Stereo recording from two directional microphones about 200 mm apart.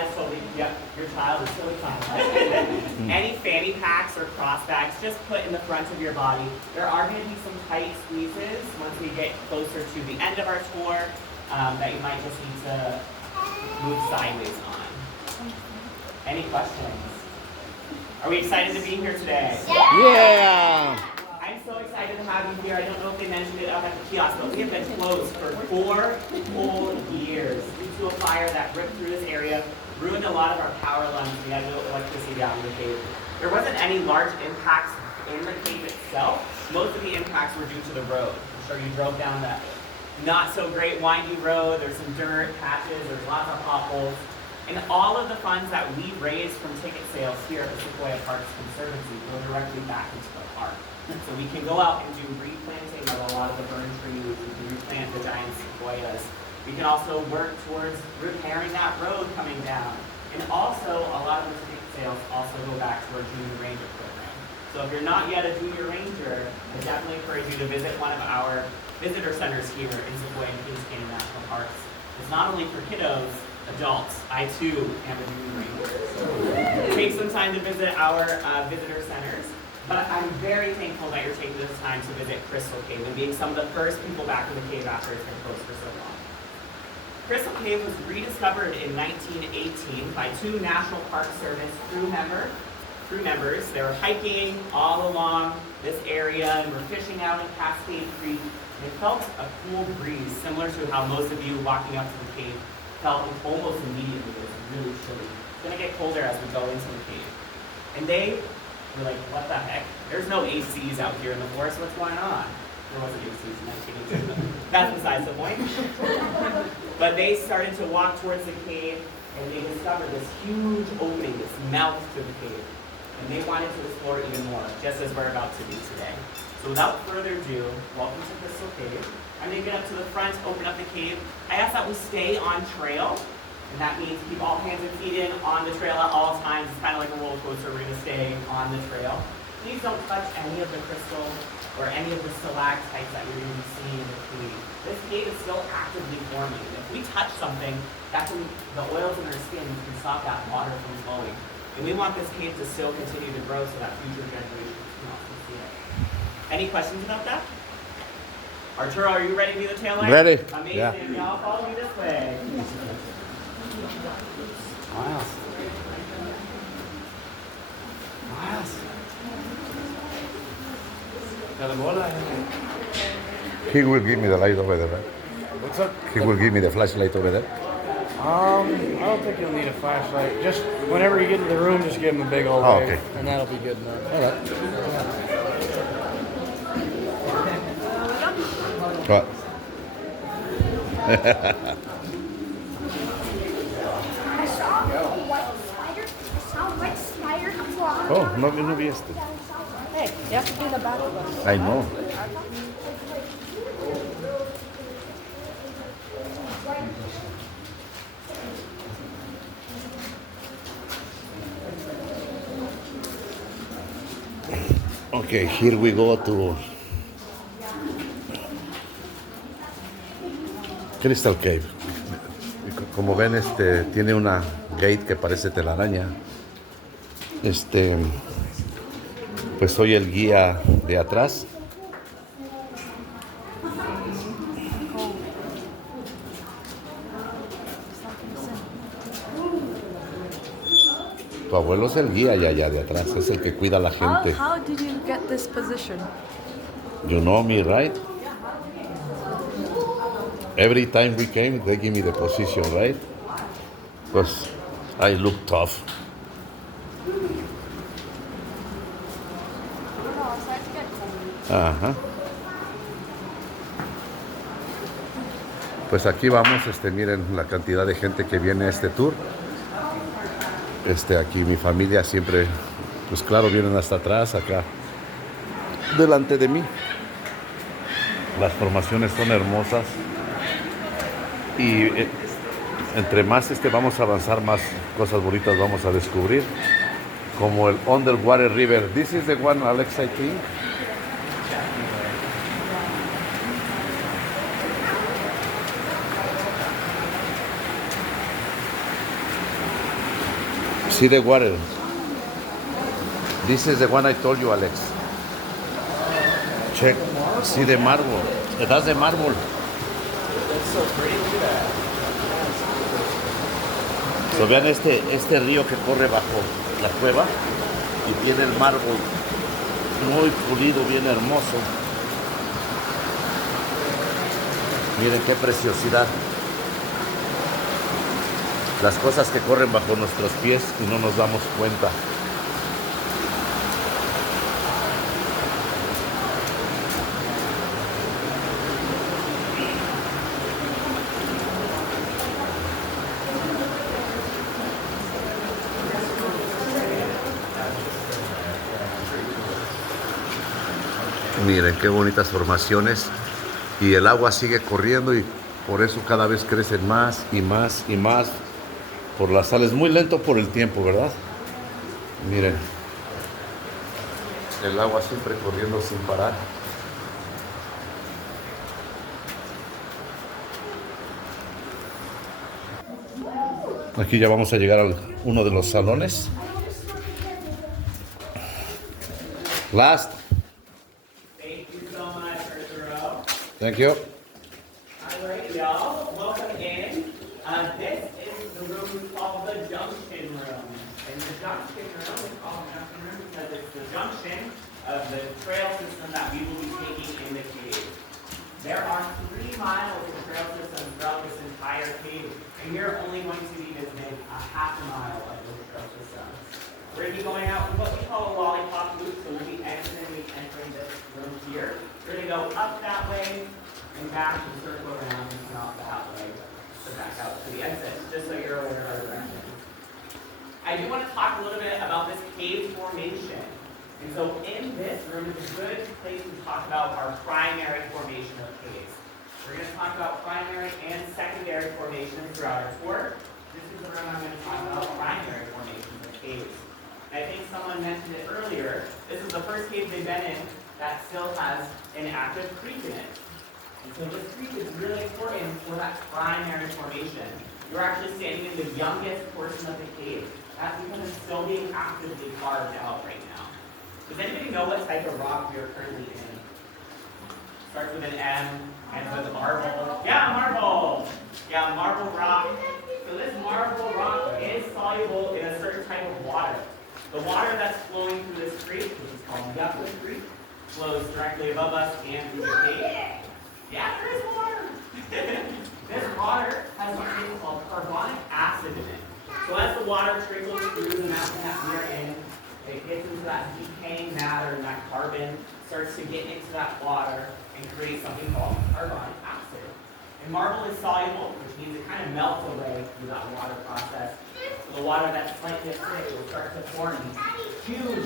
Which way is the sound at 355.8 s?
5° right (ahead or behind).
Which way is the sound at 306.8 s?
40° right (ahead or behind).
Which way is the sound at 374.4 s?
40° right (ahead or behind).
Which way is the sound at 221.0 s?
25° right (ahead or behind).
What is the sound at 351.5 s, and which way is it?
Speech, 5° right (ahead or behind).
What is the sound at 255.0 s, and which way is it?
Speech, 30° right (ahead or behind).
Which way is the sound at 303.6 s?
25° right (ahead or behind).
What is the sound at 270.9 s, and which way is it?
Speech, 25° right (ahead or behind).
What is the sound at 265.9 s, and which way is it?
Speech, 10° right (ahead or behind).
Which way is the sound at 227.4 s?
25° right (ahead or behind).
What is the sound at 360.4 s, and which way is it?
Speech, 45° right (ahead or behind).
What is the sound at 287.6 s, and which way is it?
Speech, 15° right (ahead or behind).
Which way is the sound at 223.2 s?
10° right (ahead or behind).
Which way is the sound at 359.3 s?
35° right (ahead or behind).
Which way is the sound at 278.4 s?
5° right (ahead or behind).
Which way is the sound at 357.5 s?
35° right (ahead or behind).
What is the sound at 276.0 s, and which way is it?
Speech, 20° right (ahead or behind).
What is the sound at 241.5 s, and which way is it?
Speech, 25° right (ahead or behind).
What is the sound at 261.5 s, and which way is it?
Speech, 35° right (ahead or behind).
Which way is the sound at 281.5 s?
10° right (ahead or behind).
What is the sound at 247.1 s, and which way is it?
Speech, 35° right (ahead or behind).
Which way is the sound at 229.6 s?
35° right (ahead or behind).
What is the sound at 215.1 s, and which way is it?
Speech, 40° right (ahead or behind).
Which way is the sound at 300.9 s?
30° right (ahead or behind).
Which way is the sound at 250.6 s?
30° right (ahead or behind).